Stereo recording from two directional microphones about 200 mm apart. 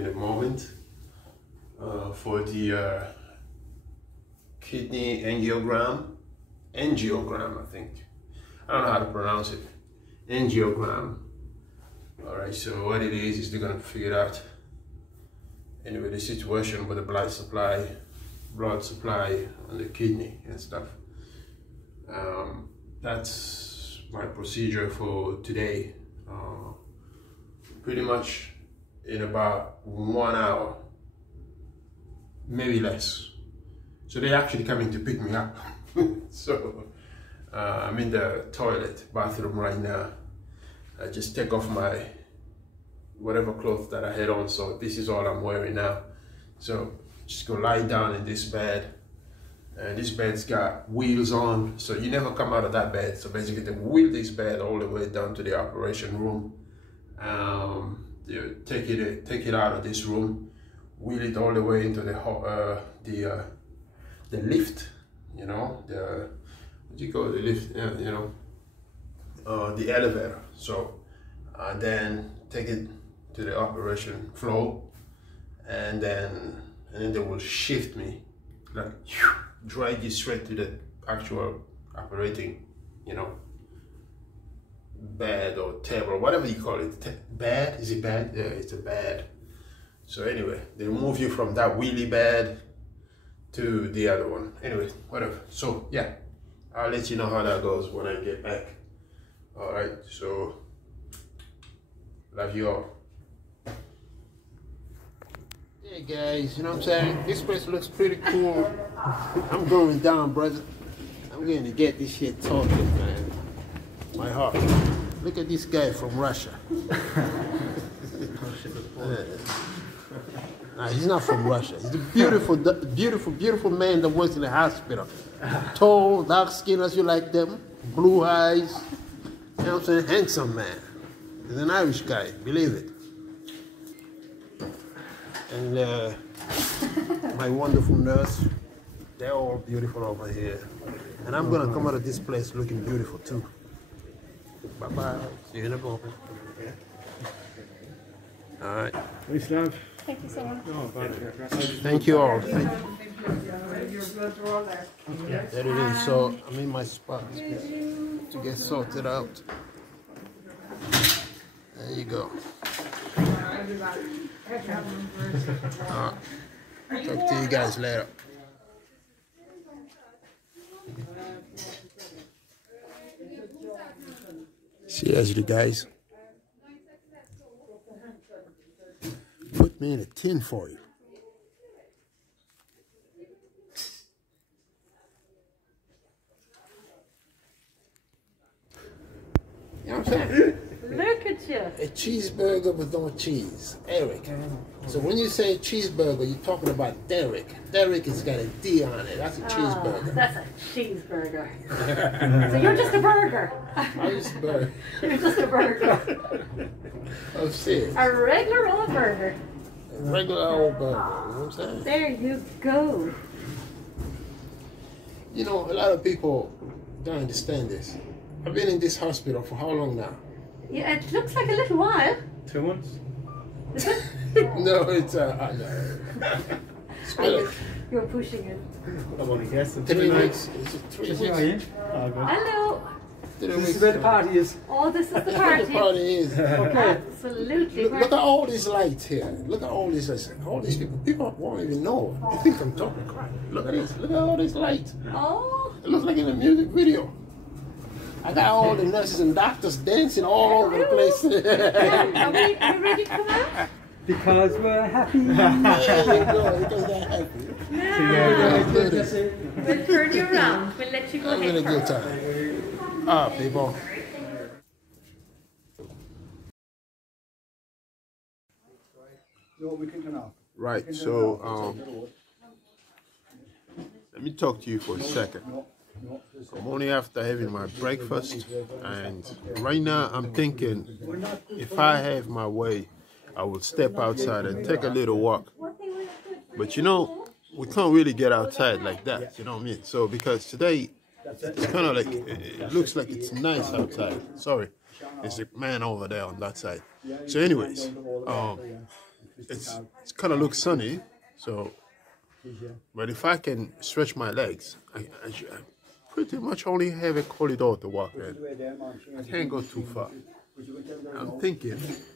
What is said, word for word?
at the moment uh, for the uh, kidney angiogram, angiogram I think, I don't know how to pronounce it, angiogram. Alright, so what it is is they're gonna figure out anyway the situation with the blood supply, blood supply on the kidney and stuff. Um, that's my procedure for today. Uh, pretty much in about one hour, maybe less. So they're actually coming to pick me up. So uh, I'm in the toilet, bathroom right now. I just take off my whatever clothes that I had on, so this is all I'm wearing now. So just go lie down in this bed, and this bed's got wheels on, so you never come out of that bed. So basically they wheel this bed all the way down to the operation room. Um, they take it take it out of this room, wheel it all the way into the uh, the uh, the lift, you know, the what do you call it, the lift, uh, you know, uh, the elevator. So uh, then take it to the operation floor, and then and then they will shift me, like drag you straight to the actual operating, you know, bed or table, whatever you call it. Bed? Is it bed? Yeah, it's a bed. So anyway, they move you from that wheelie bed to the other one. Anyway, whatever. So yeah, I'll let you know how that goes when I get back. All right, so love you all. Hey guys, you know what I'm saying? This place looks pretty cool. I'm going down, brother. I'm going to get this shit talking, man. My heart. Look at this guy from Russia. Nah, he's not from Russia. He's a beautiful, beautiful, beautiful man that works in the hospital. Tall, dark skin as you like them, blue eyes. You know what I'm saying? Handsome man. He's an Irish guy, believe it. And uh, my wonderful nurse, they're all beautiful over here. And I'm gonna come out of this place looking beautiful too. Bye-bye. See you in a moment. Okay. All right. Peace, love. Thank you so much. Thank you all. Thank you. There it is. So I'm in my spot to get sorted out. There you go. All right. Talk to you guys later. Seriously, guys. Put me in a tin foil. You know what I'm saying? Look at you. A cheeseburger with no cheese. Eric. So when you say cheeseburger, you're talking about Derek. Derek has got a D on it. That's a cheeseburger. Oh, that's a cheeseburger. So you're just a burger. I'm just a burger. You're just a burger. I'm serious. A regular old burger. A regular old burger. You know what I'm saying? There you go. You know, a lot of people don't understand this. I've been in this hospital for how long now? Yeah, it looks like a little while. Two months? Is it? No, it's uh, uh no. Smell it. You're pushing it. I'm only guessing. Three weeks. Is it three weeks? Oh, Hello. This is where the party is. Oh, this is the party. The party is. Okay. Absolutely. Look, look at all these lights here. Look at all these lights. All these people. People won't even know. They think I'm talking crap. Look at this. Look at all these lights. Oh. It looks like in a music video. I got all the nurses and doctors dancing all over the place. Are we, are we ready to come out? Because we're happy. There you go, because they're happy. No. Yeah, we'll turn you around. We'll let you go I'm ahead. I'm going to good time. Ah, people. Right, so um, let me talk to you for a second. I'm only after having my breakfast, and right now I'm thinking if I have my way, I would step outside and take a little walk. But you know, we can't really get outside like that, you know what I mean? So because today it's kind of like, it looks like it's nice outside. Sorry, there's a man over there on that side. So anyways, um, it's, it's kind of looks sunny, so, but if I can stretch my legs, I, I, I pretty much only have a corridor to walk in. I can't go too far. I'm thinking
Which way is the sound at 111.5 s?
5° left (ahead or behind).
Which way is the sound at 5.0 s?
5° left (ahead or behind).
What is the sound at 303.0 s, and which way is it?
A man's voice, centre (ahead or behind).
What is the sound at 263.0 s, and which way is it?
A woman's voice, centre (ahead or behind).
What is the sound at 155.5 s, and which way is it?
Speech, 10° left (ahead or behind).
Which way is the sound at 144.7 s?
5° right (ahead or behind).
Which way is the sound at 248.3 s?
25° left (ahead or behind).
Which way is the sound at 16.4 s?
Centre (ahead or behind).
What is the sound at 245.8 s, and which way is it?
Telephone dialing, 20° left (ahead or behind).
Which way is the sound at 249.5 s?
45° left (ahead or behind).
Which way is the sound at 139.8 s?
5° left (ahead or behind).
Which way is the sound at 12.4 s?
Centre (ahead or behind).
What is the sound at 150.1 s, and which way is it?
A woman's voice, 30° left (ahead or behind).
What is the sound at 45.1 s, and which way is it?
Speech, 5° right (ahead or behind).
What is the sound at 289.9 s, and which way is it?
A man's voice, 5° left (ahead or behind).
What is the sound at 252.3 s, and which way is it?
Speech, 45° left (ahead or behind).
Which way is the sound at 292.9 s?
20° left (ahead or behind).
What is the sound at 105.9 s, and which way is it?
Speech, centre (ahead or behind).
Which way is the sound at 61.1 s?
Centre (ahead or behind).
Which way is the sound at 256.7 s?
30° right (ahead or behind).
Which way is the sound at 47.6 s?
10° left (ahead or behind).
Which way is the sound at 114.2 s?
10° left (ahead or behind).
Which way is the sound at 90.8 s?
Centre (ahead or behind).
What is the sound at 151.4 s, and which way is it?
A man's voice, centre (ahead or behind).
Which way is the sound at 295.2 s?
Centre (ahead or behind).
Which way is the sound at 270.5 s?
15° left (ahead or behind).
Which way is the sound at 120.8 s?
Centre (ahead or behind).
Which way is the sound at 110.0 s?
5° left (ahead or behind).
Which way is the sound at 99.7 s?
Centre (ahead or behind).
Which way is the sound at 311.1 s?
10° left (ahead or behind).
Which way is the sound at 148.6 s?
Centre (ahead or behind).